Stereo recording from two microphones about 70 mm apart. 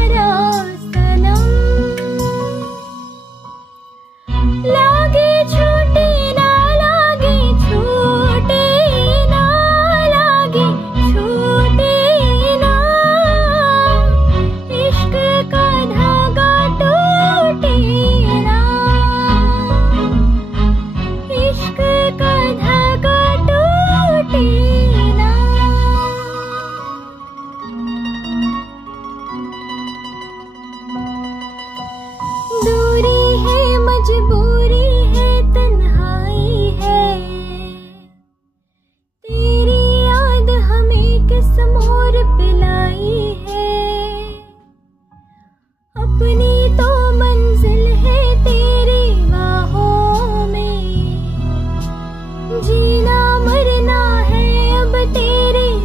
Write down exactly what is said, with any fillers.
जीना मरना है अब तेरे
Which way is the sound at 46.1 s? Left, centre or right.
Right.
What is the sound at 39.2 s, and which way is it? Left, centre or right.
Music, right.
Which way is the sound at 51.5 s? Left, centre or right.
Centre.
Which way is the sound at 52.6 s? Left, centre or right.
Right.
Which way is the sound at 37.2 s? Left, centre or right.
Right.